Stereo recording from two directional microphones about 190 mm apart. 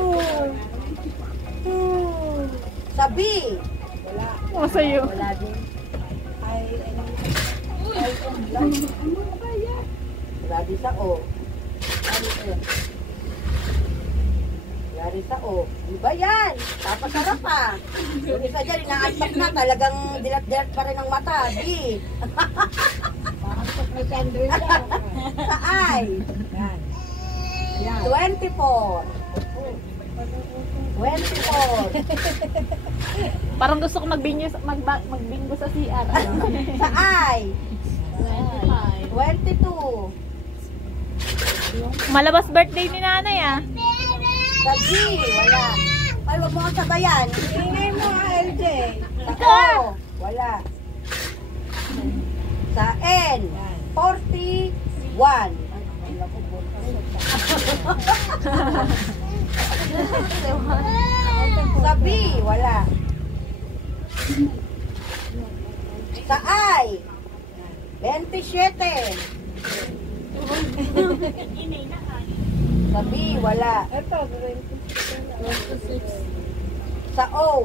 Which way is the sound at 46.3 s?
10° left (ahead or behind).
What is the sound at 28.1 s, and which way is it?
Speech, 10° left (ahead or behind).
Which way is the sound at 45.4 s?
55° left (ahead or behind).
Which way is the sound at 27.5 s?
50° left (ahead or behind).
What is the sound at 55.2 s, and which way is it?
Speech, 10° left (ahead or behind).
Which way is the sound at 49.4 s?
5° right (ahead or behind).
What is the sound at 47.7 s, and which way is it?
Speech, 45° right (ahead or behind).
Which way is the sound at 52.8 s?
10° left (ahead or behind).